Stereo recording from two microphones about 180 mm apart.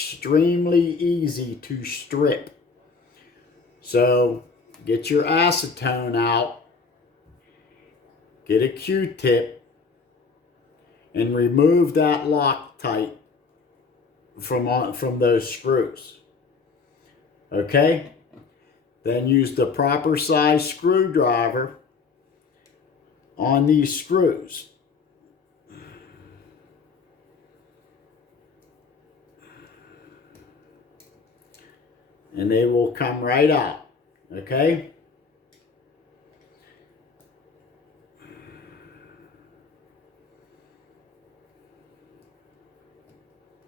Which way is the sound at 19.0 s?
60° left (ahead or behind).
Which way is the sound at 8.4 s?
60° left (ahead or behind).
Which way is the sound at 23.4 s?
50° left (ahead or behind).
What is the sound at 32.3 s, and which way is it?
Speech, 60° left (ahead or behind).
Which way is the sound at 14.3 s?
60° left (ahead or behind).